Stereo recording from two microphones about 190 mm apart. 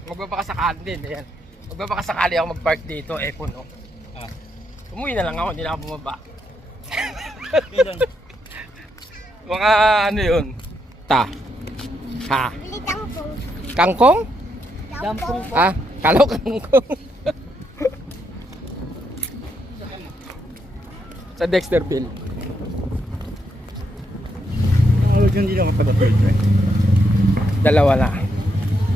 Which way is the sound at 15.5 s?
10° right (ahead or behind).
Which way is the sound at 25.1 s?
50° right (ahead or behind).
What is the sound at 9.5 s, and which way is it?
Speech, centre (ahead or behind).